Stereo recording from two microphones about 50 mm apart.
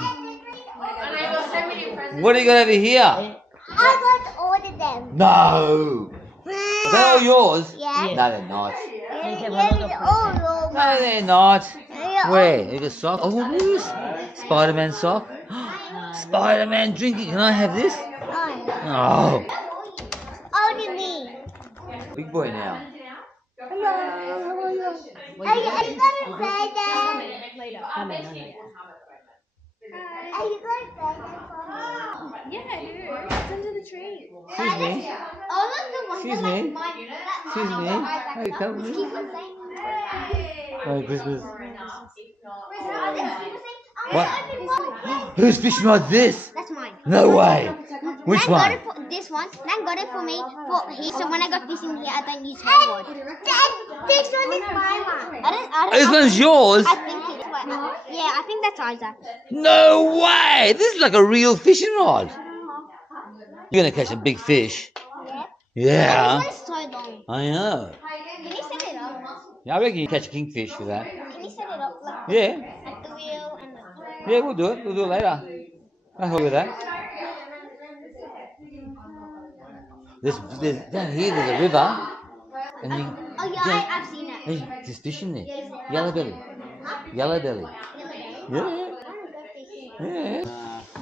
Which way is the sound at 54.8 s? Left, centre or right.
Left.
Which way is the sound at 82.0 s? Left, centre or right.
Centre.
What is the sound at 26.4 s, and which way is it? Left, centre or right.
A child's voice, centre.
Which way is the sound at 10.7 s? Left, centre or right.
Right.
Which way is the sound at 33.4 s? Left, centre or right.
Left.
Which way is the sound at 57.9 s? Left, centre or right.
Centre.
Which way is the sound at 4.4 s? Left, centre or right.
Left.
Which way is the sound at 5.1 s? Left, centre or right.
Right.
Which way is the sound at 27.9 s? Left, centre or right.
Centre.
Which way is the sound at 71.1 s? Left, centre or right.
Centre.